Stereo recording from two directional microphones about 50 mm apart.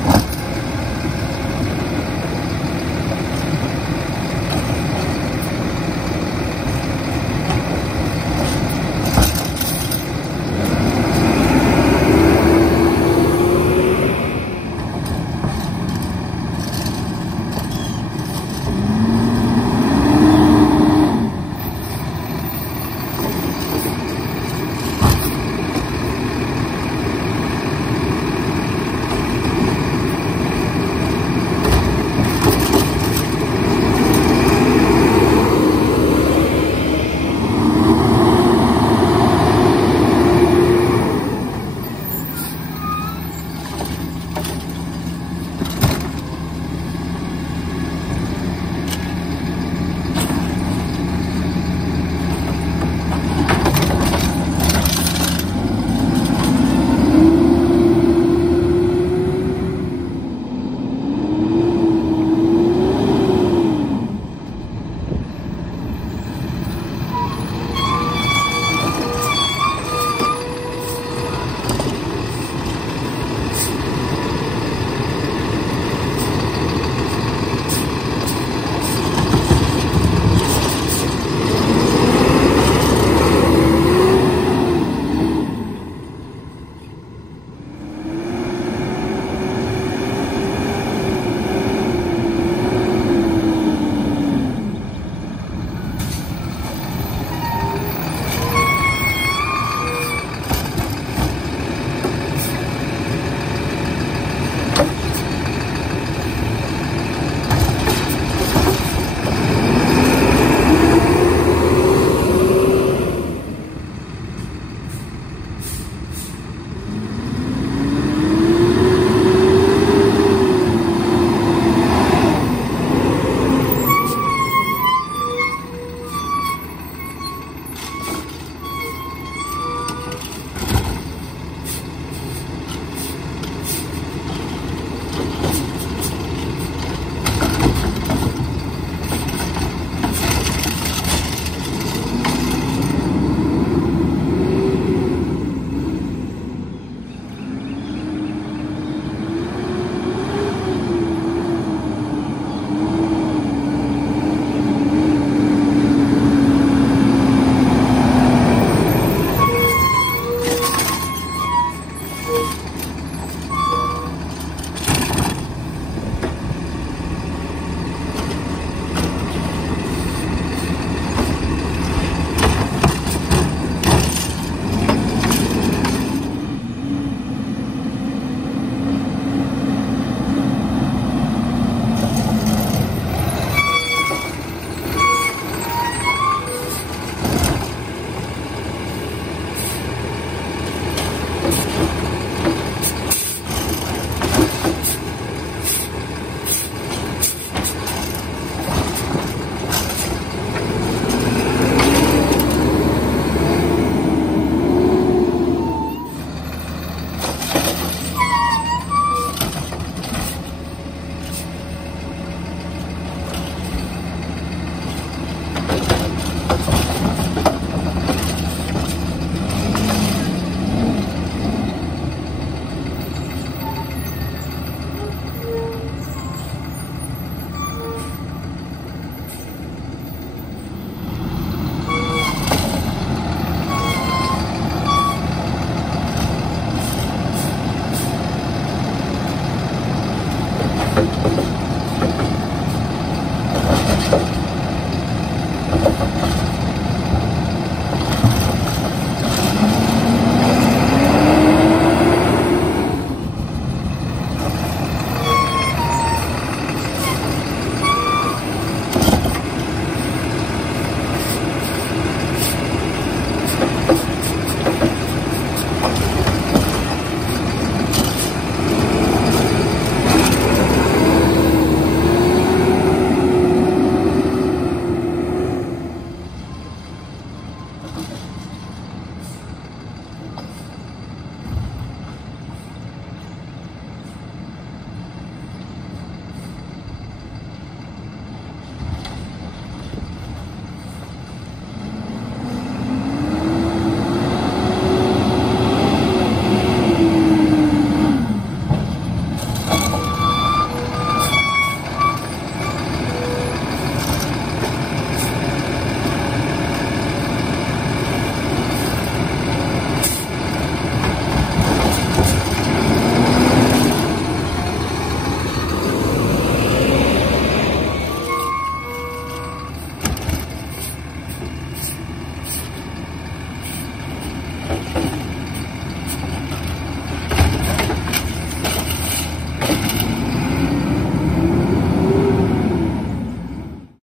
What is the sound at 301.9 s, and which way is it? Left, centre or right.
Vehicle, centre.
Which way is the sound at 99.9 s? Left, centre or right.
Centre.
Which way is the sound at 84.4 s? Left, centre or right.
Left.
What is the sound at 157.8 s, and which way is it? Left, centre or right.
Vehicle, centre.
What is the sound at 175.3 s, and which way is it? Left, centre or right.
Clip-clop, right.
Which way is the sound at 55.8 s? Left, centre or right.
Right.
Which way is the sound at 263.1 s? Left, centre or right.
Left.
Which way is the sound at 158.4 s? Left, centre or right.
Centre.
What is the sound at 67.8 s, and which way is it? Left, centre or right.
Music, centre.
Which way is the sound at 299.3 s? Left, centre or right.
Right.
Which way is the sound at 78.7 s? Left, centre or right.
Left.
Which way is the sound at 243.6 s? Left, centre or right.
Right.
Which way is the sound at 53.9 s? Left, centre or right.
Right.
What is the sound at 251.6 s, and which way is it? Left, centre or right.
Vehicle, left.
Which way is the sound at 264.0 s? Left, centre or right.
Left.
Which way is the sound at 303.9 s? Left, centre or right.
Centre.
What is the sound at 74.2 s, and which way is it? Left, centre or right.
Vehicle, centre.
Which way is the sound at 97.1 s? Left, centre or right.
Centre.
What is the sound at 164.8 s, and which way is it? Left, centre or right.
Vehicle, left.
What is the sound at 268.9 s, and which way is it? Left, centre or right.
Vehicle, left.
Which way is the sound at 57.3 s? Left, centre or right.
Left.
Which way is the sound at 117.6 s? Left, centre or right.
Right.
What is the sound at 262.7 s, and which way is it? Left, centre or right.
Vehicle, centre.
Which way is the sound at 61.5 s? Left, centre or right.
Right.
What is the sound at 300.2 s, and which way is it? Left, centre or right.
Vehicle, centre.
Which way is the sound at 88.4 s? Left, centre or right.
Right.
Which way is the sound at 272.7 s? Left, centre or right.
Left.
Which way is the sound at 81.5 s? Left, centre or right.
Centre.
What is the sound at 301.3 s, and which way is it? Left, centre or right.
Vehicle, centre.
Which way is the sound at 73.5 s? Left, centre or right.
Left.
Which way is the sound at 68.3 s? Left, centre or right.
Right.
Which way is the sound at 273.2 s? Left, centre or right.
Left.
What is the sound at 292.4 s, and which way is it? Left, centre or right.
Vehicle, centre.